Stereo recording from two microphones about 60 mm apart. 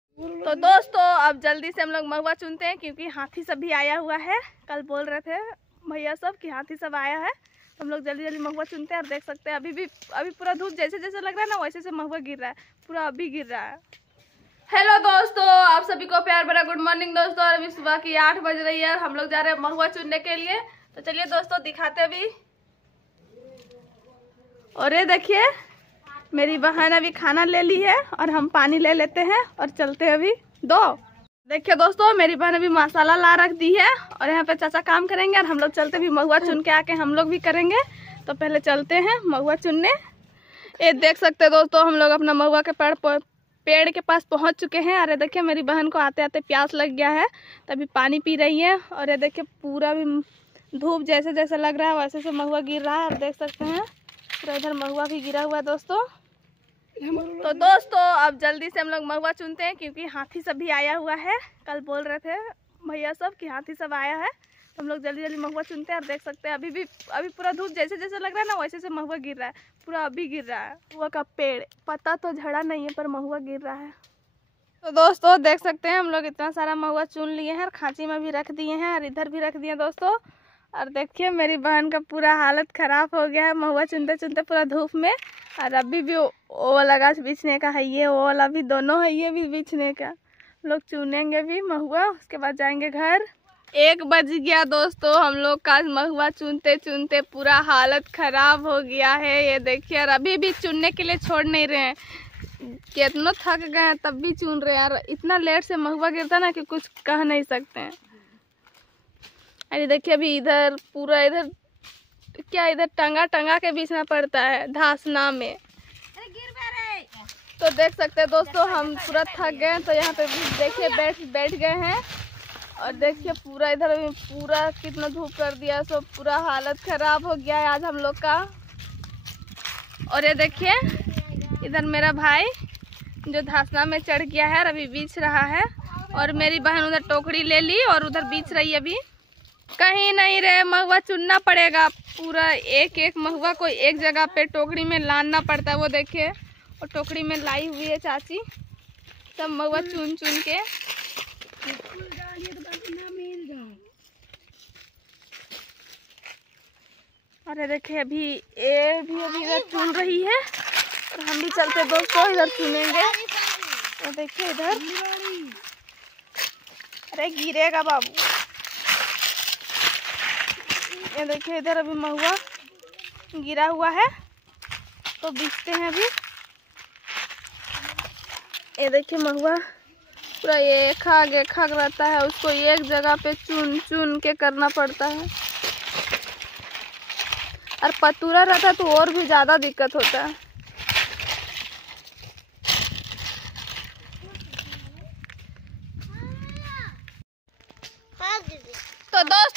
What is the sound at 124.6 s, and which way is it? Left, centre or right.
Speech, centre.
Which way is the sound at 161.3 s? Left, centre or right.
Centre.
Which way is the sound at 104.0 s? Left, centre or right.
Right.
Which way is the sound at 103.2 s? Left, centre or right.
Right.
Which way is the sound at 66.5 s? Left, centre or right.
Centre.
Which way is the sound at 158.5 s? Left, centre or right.
Left.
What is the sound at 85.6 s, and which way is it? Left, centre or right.
A woman's voice, left.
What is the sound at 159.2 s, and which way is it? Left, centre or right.
Speech, right.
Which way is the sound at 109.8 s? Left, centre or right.
Right.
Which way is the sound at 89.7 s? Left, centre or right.
Left.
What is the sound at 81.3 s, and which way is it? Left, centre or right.
A woman's voice, left.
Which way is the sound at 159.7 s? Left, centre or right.
Right.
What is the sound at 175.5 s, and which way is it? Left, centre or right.
Speech, left.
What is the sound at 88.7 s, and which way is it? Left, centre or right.
Speech, left.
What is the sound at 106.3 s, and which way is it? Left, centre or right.
Speech, centre.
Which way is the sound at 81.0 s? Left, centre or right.
Left.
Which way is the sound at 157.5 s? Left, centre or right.
Centre.